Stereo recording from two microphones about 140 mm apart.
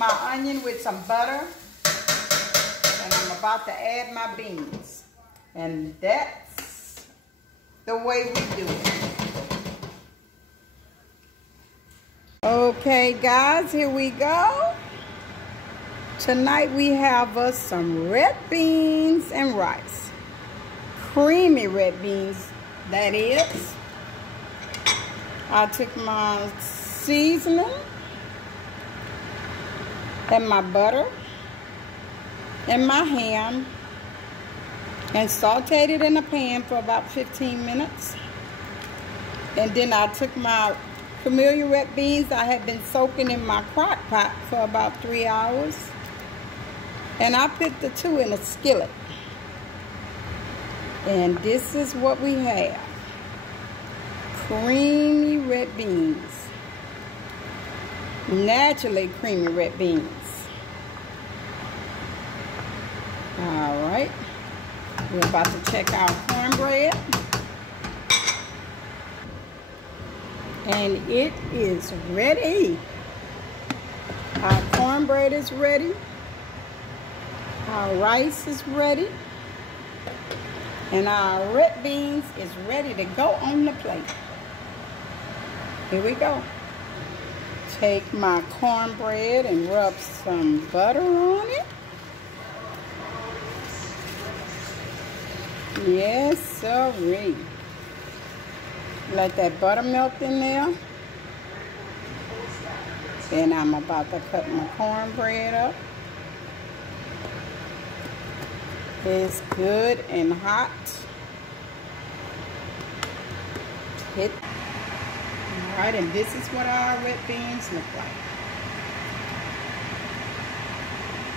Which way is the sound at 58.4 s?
45° left (ahead or behind).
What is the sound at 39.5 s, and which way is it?
A woman's voice, 40° left (ahead or behind).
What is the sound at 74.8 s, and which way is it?
Speech, 30° left (ahead or behind).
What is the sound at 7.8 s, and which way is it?
Speech, 5° left (ahead or behind).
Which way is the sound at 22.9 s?
70° left (ahead or behind).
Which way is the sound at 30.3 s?
45° left (ahead or behind).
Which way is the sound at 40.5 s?
45° left (ahead or behind).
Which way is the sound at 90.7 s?
55° left (ahead or behind).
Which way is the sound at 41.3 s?
50° left (ahead or behind).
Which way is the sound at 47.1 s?
45° left (ahead or behind).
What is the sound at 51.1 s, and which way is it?
Speech, 40° left (ahead or behind).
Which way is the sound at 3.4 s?
5° left (ahead or behind).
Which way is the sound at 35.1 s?
50° left (ahead or behind).